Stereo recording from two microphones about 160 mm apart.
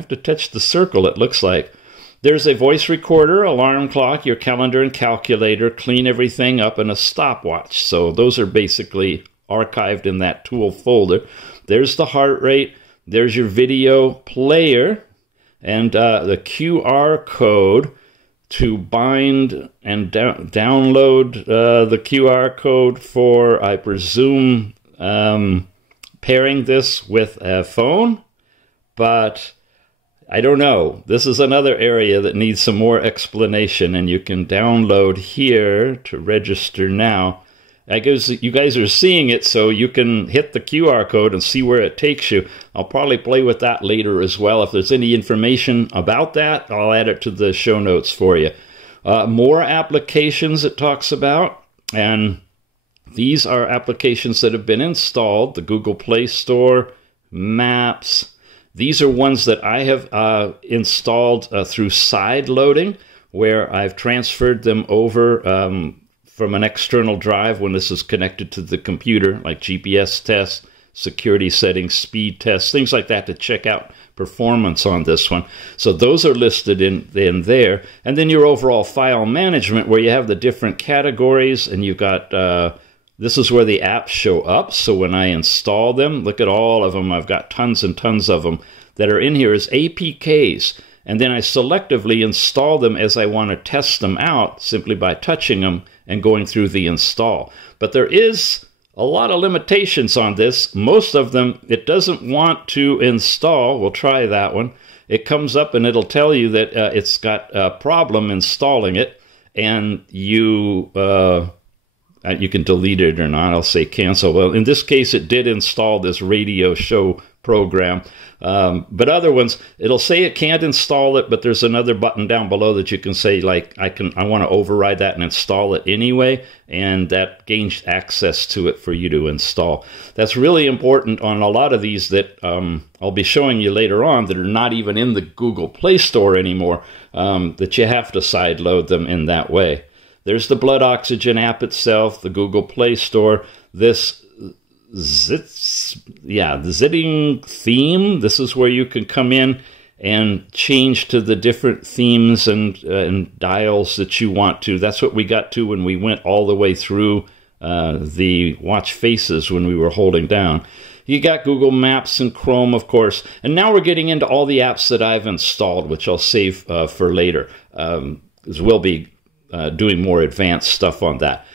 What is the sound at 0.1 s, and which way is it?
Speech, 50° right (ahead or behind).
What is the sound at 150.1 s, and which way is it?
Speech, 50° right (ahead or behind).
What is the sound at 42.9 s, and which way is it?
Speech, 55° right (ahead or behind).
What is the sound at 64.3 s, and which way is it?
Speech, 60° right (ahead or behind).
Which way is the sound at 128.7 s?
60° right (ahead or behind).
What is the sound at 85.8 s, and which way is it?
Speech, 55° right (ahead or behind).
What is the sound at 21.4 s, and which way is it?
Speech, 50° right (ahead or behind).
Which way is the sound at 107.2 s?
55° right (ahead or behind).